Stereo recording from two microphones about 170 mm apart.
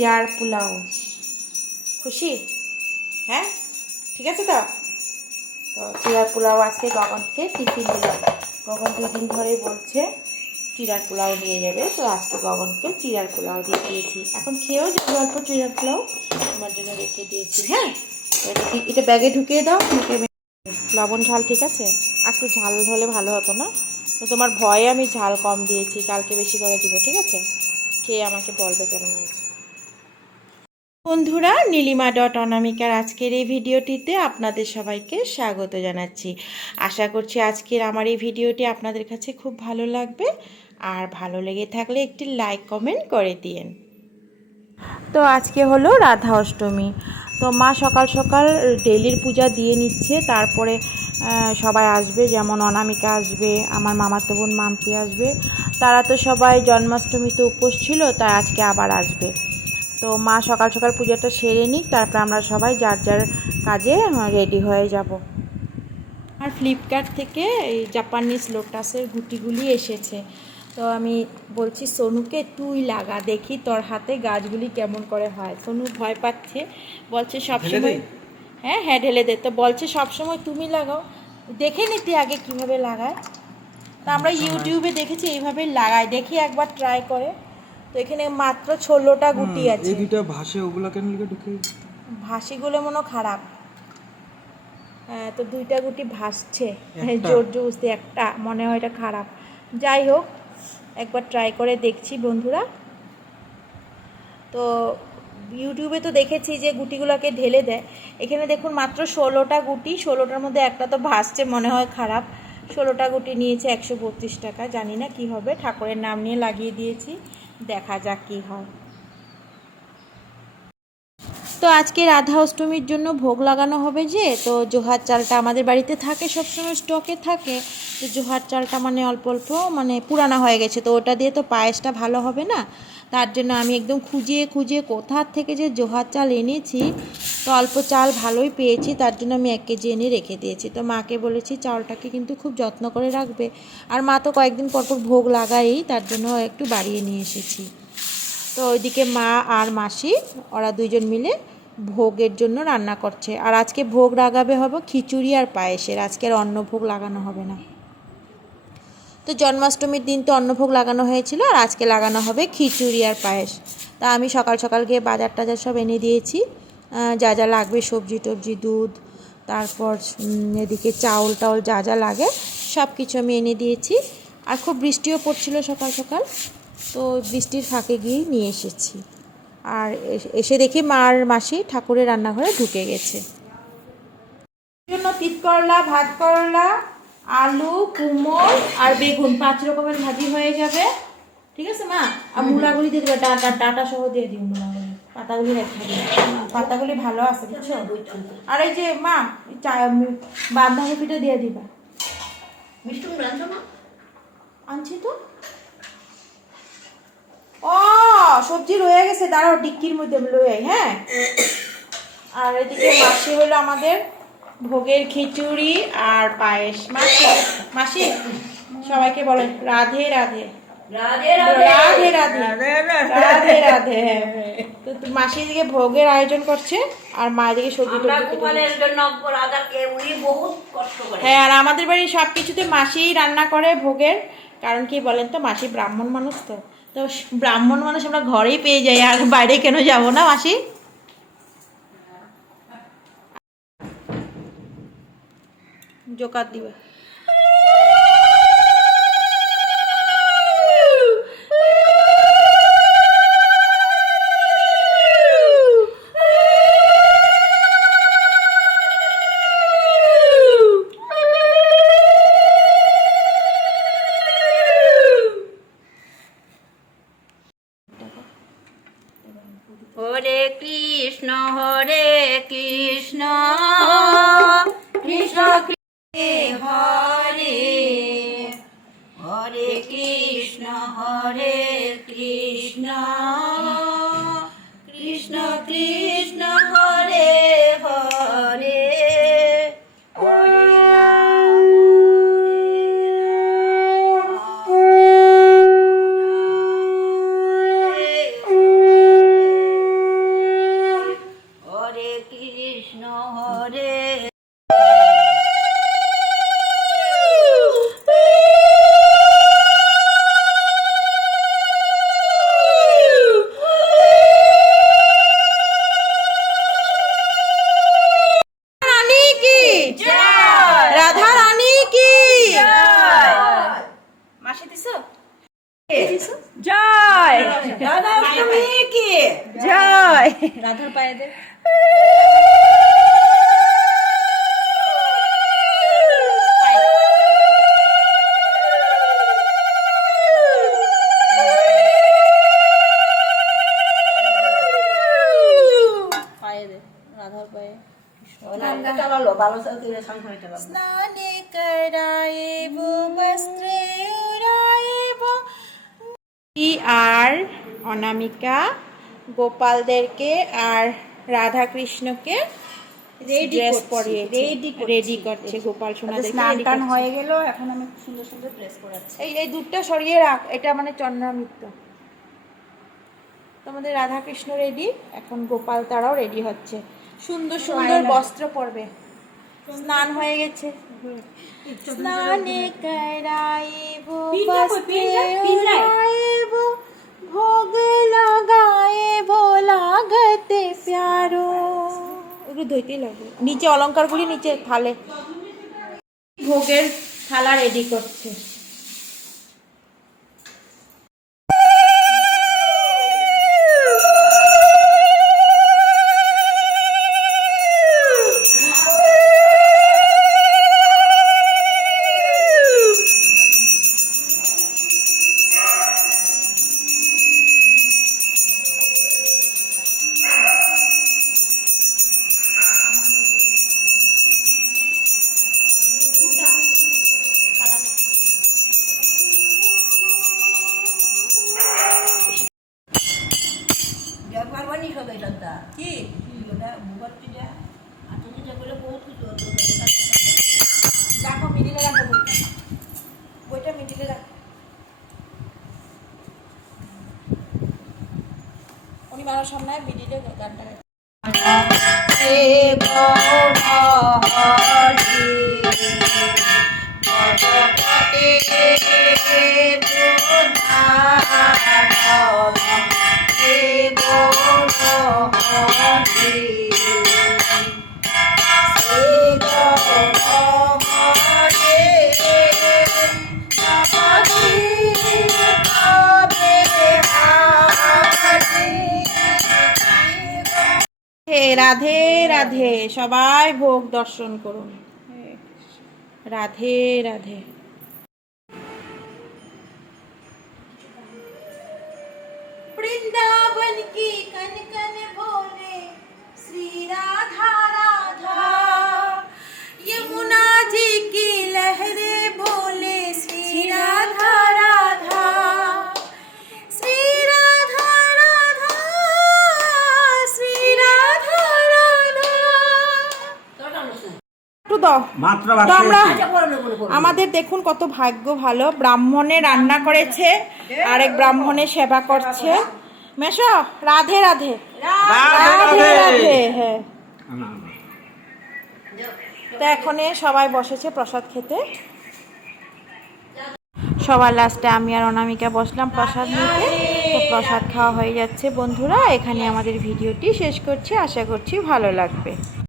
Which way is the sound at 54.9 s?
25° right (ahead or behind).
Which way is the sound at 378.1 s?
5° left (ahead or behind).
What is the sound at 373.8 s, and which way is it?
A woman's voice, centre (ahead or behind).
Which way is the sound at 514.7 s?
10° right (ahead or behind).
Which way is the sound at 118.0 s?
10° right (ahead or behind).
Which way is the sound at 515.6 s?
10° right (ahead or behind).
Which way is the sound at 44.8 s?
5° right (ahead or behind).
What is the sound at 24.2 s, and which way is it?
Speech, centre (ahead or behind).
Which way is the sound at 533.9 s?
5° right (ahead or behind).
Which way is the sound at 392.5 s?
5° left (ahead or behind).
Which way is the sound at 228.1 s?
10° left (ahead or behind).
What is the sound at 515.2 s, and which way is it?
A man's voice, 10° left (ahead or behind).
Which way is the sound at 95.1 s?
5° right (ahead or behind).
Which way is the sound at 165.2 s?
5° left (ahead or behind).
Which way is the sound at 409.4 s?
10° left (ahead or behind).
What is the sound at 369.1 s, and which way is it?
A woman's voice, centre (ahead or behind).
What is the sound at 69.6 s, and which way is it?
Speech, 5° right (ahead or behind).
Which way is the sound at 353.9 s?
40° right (ahead or behind).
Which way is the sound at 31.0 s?
Centre (ahead or behind).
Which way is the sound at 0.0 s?
10° right (ahead or behind).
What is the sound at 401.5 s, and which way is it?
Telephone bell ringing, 5° right (ahead or behind).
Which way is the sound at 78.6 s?
5° right (ahead or behind).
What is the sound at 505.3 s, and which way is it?
Music, 5° left (ahead or behind).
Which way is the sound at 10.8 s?
10° right (ahead or behind).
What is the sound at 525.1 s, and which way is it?
A woman's voice, centre (ahead or behind).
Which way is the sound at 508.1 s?
10° left (ahead or behind).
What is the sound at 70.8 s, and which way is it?
A woman's voice, 10° right (ahead or behind).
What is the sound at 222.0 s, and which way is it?
A woman's voice, 10° right (ahead or behind).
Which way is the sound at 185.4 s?
10° right (ahead or behind).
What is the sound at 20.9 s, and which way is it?
Speech, 5° right (ahead or behind).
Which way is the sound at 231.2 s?
5° right (ahead or behind).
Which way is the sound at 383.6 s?
65° left (ahead or behind).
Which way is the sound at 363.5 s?
10° right (ahead or behind).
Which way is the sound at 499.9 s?
Centre (ahead or behind).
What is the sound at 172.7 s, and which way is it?
A woman's voice, centre (ahead or behind).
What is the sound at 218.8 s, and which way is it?
A woman's voice, 5° right (ahead or behind).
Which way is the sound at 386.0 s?
15° left (ahead or behind).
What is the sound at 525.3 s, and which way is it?
A woman's voice, 10° right (ahead or behind).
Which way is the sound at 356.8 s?
5° right (ahead or behind).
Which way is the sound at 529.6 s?
10° right (ahead or behind).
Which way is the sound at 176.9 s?
Centre (ahead or behind).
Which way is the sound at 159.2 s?
Centre (ahead or behind).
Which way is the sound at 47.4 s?
10° right (ahead or behind).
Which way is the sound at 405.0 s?
5° right (ahead or behind).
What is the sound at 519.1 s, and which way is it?
A woman's voice, 10° right (ahead or behind).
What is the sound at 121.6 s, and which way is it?
A woman's voice, 5° right (ahead or behind).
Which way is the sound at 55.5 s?
15° right (ahead or behind).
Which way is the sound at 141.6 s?
5° right (ahead or behind).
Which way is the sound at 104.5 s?
5° right (ahead or behind).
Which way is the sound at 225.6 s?
5° right (ahead or behind).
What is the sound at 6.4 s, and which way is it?
Speech, 10° right (ahead or behind).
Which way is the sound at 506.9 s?
10° left (ahead or behind).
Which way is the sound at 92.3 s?
5° right (ahead or behind).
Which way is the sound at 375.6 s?
5° left (ahead or behind).